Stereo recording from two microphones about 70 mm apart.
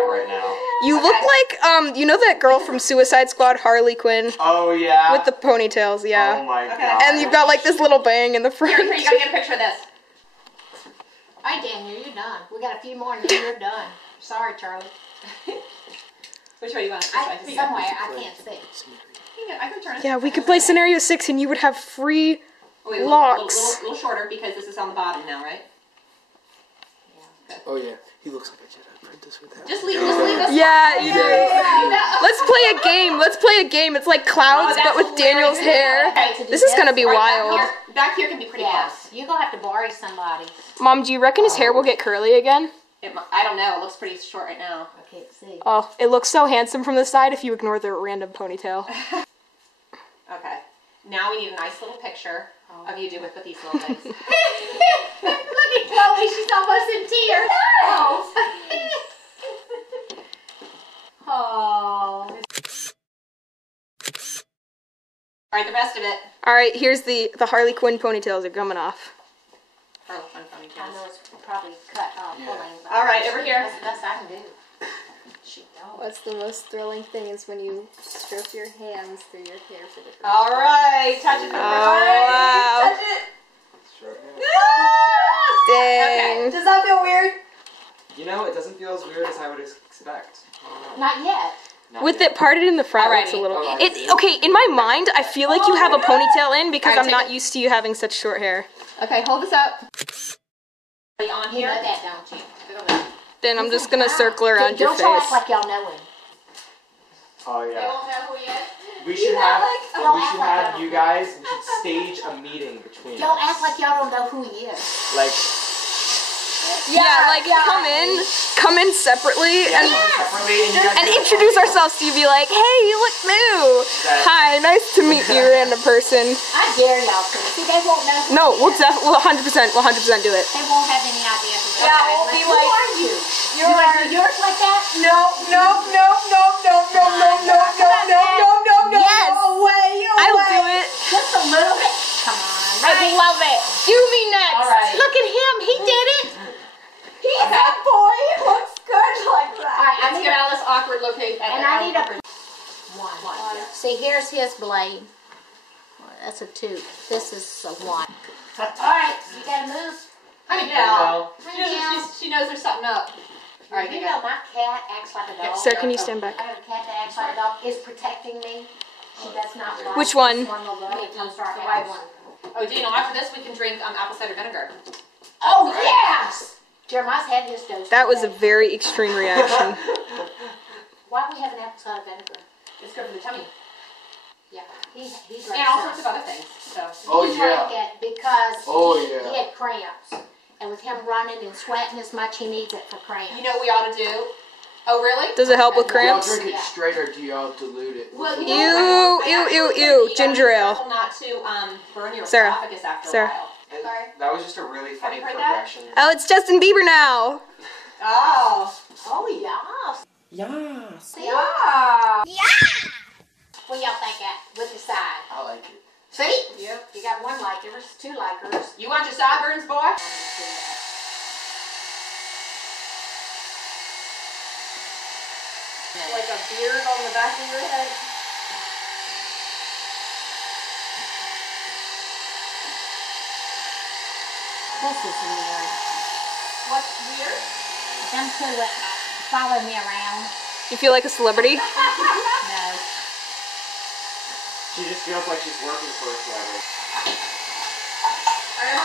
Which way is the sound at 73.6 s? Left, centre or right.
Centre.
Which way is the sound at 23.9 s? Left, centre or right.
Centre.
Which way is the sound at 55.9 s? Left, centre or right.
Centre.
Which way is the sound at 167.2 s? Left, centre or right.
Centre.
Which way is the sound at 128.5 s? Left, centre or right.
Centre.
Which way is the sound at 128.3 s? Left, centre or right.
Right.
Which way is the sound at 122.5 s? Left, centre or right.
Right.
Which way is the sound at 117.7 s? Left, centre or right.
Centre.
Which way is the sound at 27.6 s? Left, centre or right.
Right.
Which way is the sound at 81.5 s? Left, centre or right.
Centre.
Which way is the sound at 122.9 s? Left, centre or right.
Centre.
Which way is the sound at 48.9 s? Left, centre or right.
Centre.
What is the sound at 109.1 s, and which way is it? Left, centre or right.
A woman's voice, centre.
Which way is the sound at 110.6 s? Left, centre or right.
Centre.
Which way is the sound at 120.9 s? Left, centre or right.
Centre.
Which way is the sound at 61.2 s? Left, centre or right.
Right.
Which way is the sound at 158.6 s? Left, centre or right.
Centre.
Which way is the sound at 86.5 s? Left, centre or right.
Right.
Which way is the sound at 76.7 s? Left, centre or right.
Right.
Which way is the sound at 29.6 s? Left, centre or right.
Centre.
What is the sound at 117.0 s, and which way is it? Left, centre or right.
A woman's voice, right.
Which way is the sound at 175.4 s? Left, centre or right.
Centre.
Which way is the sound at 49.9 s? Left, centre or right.
Centre.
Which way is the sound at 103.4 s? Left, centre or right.
Centre.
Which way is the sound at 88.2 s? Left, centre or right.
Centre.